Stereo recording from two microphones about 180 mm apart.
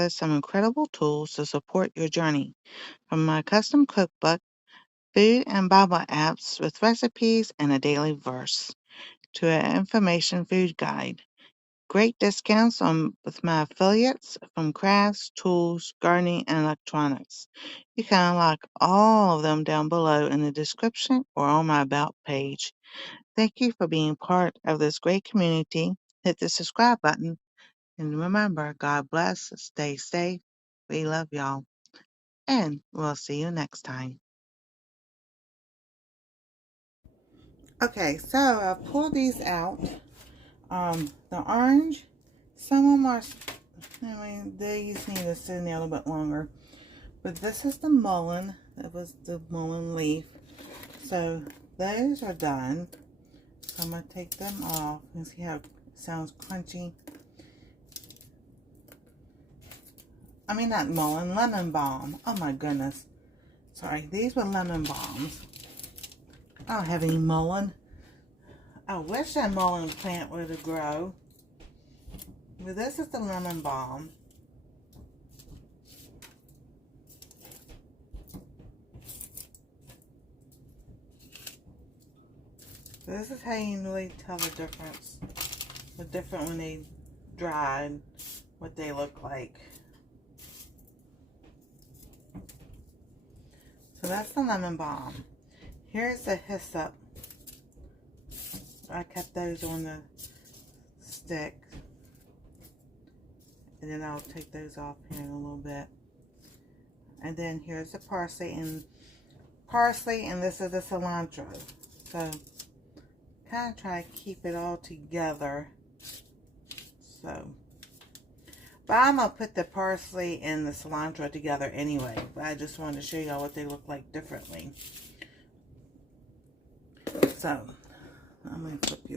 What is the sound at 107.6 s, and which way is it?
Speech, 5° right (ahead or behind).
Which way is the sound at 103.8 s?
5° right (ahead or behind).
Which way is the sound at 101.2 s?
Centre (ahead or behind).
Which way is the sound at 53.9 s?
15° right (ahead or behind).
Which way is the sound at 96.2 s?
Centre (ahead or behind).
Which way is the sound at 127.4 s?
15° right (ahead or behind).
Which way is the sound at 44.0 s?
25° right (ahead or behind).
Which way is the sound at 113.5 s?
Centre (ahead or behind).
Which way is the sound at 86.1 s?
Centre (ahead or behind).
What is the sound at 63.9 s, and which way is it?
Speech, 20° right (ahead or behind).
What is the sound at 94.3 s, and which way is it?
Speech, 5° right (ahead or behind).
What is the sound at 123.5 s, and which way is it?
Speech, centre (ahead or behind).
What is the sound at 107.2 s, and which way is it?
Speech, 10° right (ahead or behind).